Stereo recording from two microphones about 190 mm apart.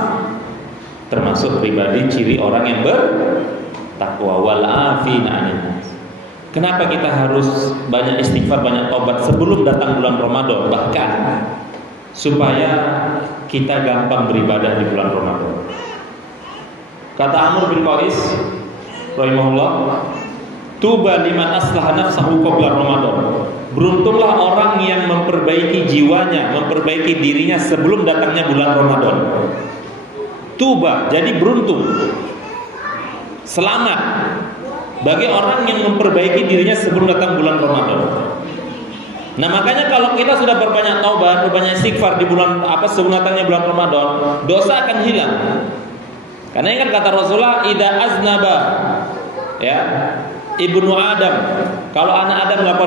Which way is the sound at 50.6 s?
35° right (ahead or behind).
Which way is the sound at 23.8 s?
30° right (ahead or behind).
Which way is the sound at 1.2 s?
30° right (ahead or behind).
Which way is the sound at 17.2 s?
35° right (ahead or behind).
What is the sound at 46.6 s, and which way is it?
A man's voice, 35° right (ahead or behind).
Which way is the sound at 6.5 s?
35° right (ahead or behind).